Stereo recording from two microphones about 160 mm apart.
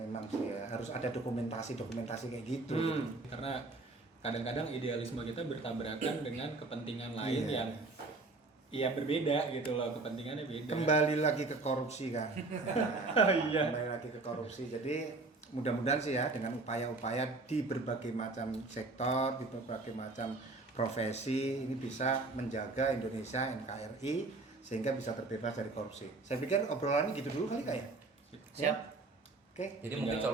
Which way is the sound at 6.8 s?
40° left (ahead or behind).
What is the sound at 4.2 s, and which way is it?
A man's voice, 40° left (ahead or behind).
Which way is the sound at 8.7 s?
35° left (ahead or behind).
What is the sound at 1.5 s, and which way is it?
Speech, 45° left (ahead or behind).